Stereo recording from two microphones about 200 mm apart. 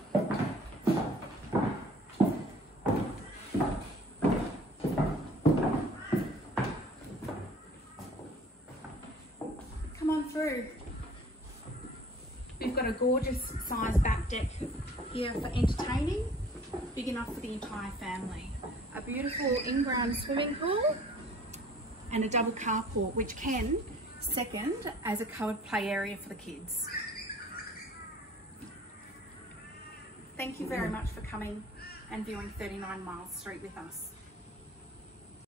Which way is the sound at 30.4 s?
10° left (ahead or behind).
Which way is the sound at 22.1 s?
35° right (ahead or behind).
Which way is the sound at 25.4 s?
5° right (ahead or behind).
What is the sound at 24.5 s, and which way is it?
A woman's voice, 15° right (ahead or behind).